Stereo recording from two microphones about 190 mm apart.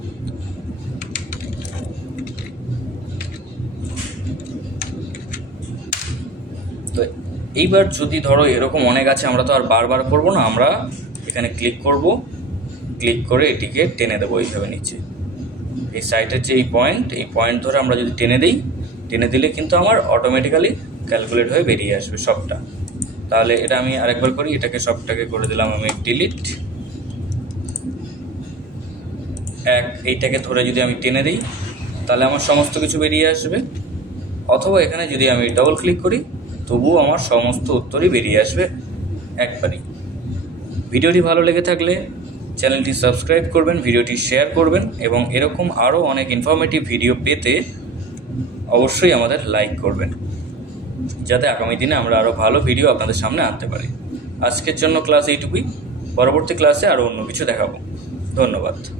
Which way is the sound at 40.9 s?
55° right (ahead or behind).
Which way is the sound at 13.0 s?
55° right (ahead or behind).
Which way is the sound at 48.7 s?
60° right (ahead or behind).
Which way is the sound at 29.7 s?
55° right (ahead or behind).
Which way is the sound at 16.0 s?
60° right (ahead or behind).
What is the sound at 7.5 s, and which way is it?
Speech, 55° right (ahead or behind).